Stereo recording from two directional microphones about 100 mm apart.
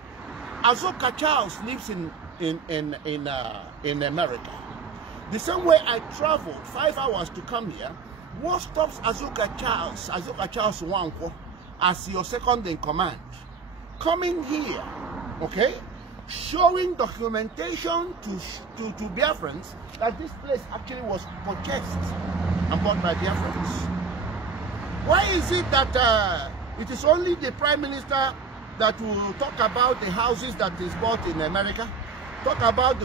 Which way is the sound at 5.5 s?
60° right (ahead or behind).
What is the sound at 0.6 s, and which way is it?
Speech, 60° right (ahead or behind).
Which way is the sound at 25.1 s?
55° right (ahead or behind).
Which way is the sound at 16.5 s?
55° right (ahead or behind).